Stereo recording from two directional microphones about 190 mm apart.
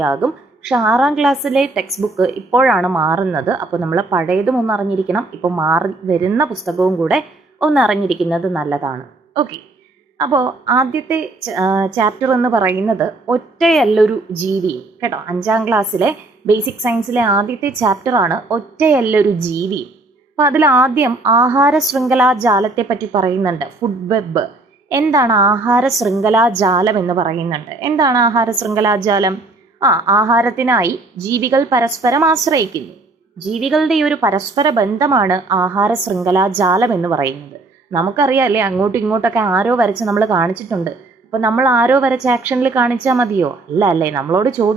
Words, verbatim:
ആകും. പക്ഷെ ആറാം ക്ലാസ്സിലെ ടെക്സ്റ്റ് ബുക്ക് ഇപ്പോഴാണ് മാറുന്നത്. അപ്പോൾ നമ്മൾ പഴയതും ഒന്ന് അറിഞ്ഞിരിക്കണം, ഇപ്പോൾ മാറി വരുന്ന പുസ്തകവും കൂടെ ഒന്ന് അറിഞ്ഞിരിക്കുന്നത് നല്ലതാണ്. ഓക്കെ, അപ്പോൾ ആദ്യത്തെ ചാപ്റ്റർ എന്ന് പറയുന്നത് ഒറ്റയല്ലൊരു ജീവി കേട്ടോ. അഞ്ചാം ക്ലാസ്സിലെ ബേസിക് സയൻസിലെ ആദ്യത്തെ ചാപ്റ്ററാണ് ഒറ്റയല്ലൊരു ജീവി. അപ്പോൾ അതിൽ ആദ്യം ആഹാര ശൃംഖലാജാലത്തെ പറ്റി പറയുന്നുണ്ട്. Food web. എന്താണ് ആഹാര ശൃംഖലാജാലം എന്ന് പറയുന്നുണ്ട്. എന്താണ് ആഹാര ശൃംഖലാജാലം? ആ ആഹാരത്തിനായി ജീവികൾ പരസ്പരം ആശ്രയിക്കുന്നു. ജീവികളുടെ ഈ ഒരു പരസ്പര ബന്ധമാണ് ആഹാര ശൃംഖലാജാലം എന്ന് പറയുന്നത്. നമുക്കറിയാം അല്ലേ, അങ്ങോട്ടും ഇങ്ങോട്ടൊക്കെ ആരോ വരച്ച് നമ്മൾ കാണിച്ചിട്ടുണ്ട്. അപ്പോൾ നമ്മൾ ആരോ വരച്ച് ആക്ഷനിൽ കാണിച്ചാൽ മതിയോ? അല്ല അല്ലേ, നമ്മളോട് ചോദിച്ചു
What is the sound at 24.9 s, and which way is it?
A woman's voice, 15° right (ahead or behind).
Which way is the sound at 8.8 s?
20° right (ahead or behind).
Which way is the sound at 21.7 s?
Centre (ahead or behind).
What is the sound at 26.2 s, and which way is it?
A woman's voice, 15° right (ahead or behind).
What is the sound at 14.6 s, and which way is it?
A woman's voice, 15° right (ahead or behind).